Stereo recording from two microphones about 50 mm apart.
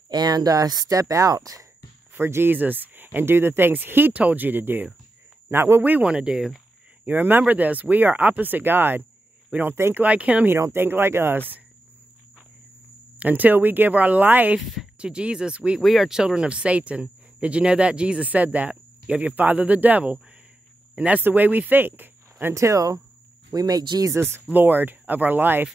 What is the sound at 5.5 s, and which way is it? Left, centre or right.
A man's voice, right.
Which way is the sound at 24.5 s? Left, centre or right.
Right.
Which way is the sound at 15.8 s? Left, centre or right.
Centre.